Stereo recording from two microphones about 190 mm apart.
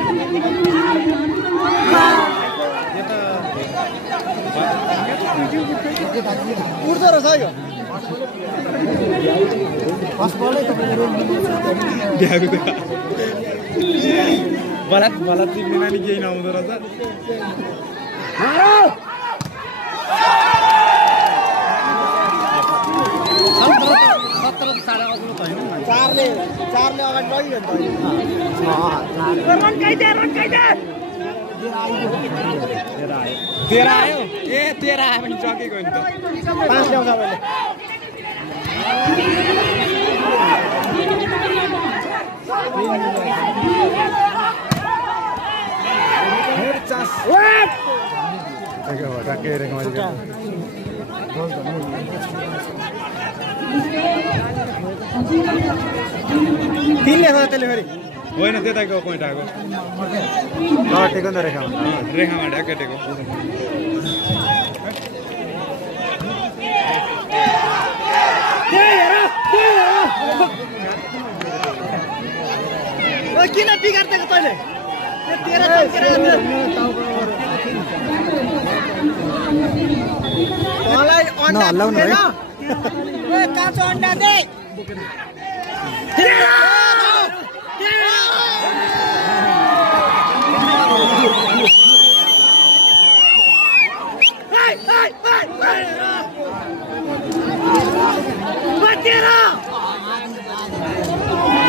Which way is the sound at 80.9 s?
50° left (ahead or behind).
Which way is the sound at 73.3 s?
55° left (ahead or behind).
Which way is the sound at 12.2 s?
45° left (ahead or behind).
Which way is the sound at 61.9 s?
45° left (ahead or behind).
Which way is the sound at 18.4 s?
50° left (ahead or behind).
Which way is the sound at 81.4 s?
50° left (ahead or behind).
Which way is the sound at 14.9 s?
50° left (ahead or behind).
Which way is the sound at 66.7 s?
30° right (ahead or behind).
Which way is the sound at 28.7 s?
15° right (ahead or behind).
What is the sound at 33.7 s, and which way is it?
A man's voice, 35° left (ahead or behind).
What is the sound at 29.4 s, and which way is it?
Speech, 45° left (ahead or behind).